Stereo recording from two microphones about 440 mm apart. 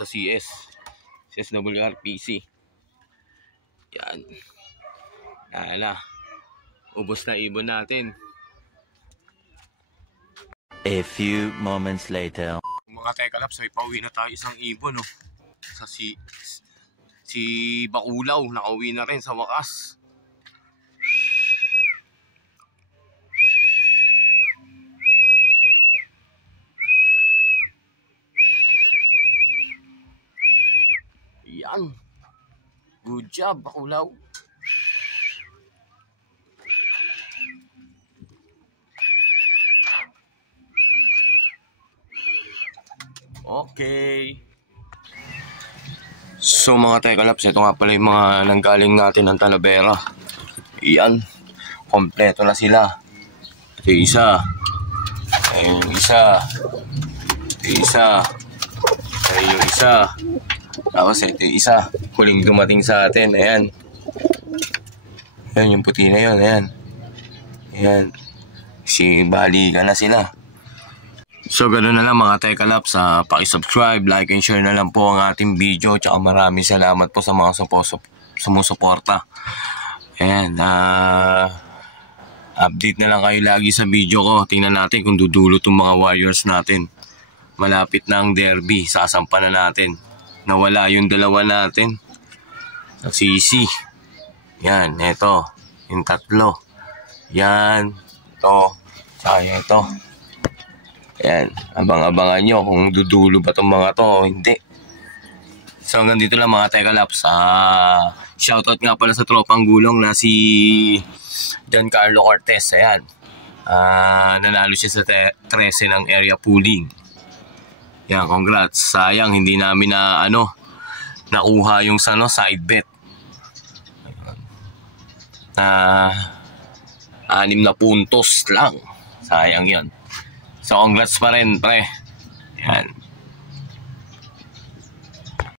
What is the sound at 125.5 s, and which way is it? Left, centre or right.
Speech, left.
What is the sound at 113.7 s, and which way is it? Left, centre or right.
Speech, left.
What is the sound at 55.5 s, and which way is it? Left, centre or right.
Speech, left.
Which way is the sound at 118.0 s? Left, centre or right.
Left.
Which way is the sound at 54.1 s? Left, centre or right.
Left.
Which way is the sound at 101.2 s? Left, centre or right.
Left.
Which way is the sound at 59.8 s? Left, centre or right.
Left.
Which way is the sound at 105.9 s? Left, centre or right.
Left.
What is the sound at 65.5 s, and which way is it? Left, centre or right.
Speech, left.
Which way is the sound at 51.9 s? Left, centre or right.
Left.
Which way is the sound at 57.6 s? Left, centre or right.
Left.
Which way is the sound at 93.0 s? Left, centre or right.
Left.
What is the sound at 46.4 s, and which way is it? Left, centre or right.
Speech, left.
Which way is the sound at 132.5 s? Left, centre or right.
Left.